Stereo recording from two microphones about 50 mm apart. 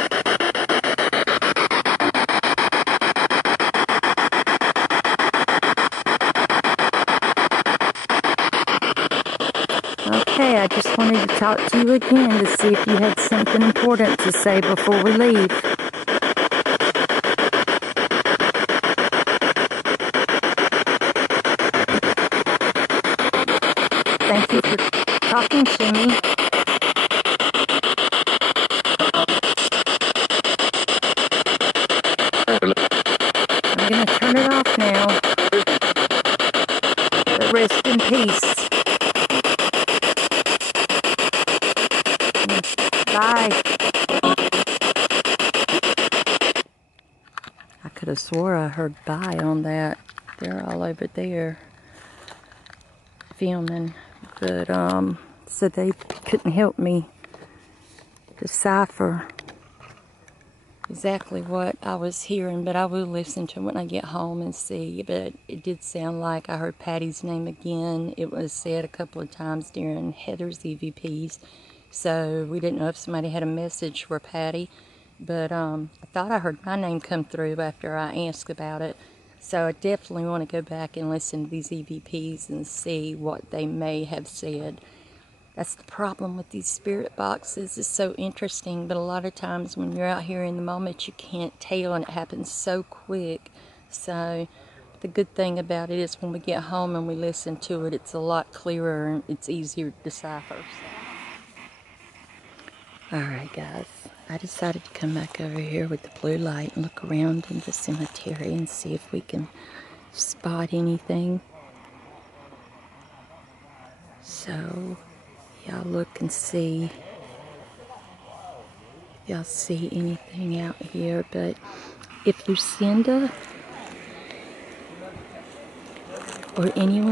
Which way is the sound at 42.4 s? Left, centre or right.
Left.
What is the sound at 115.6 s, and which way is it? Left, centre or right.
Speech, centre.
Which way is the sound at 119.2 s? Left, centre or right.
Centre.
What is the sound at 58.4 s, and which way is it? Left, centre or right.
Speech, left.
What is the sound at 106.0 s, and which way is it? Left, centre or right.
Speech, centre.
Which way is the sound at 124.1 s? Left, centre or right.
Centre.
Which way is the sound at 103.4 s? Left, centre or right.
Centre.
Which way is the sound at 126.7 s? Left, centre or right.
Centre.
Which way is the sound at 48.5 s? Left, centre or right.
Left.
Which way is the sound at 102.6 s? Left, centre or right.
Centre.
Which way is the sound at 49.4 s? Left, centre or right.
Centre.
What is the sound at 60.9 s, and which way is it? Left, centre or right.
Speech, centre.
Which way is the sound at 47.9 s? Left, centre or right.
Left.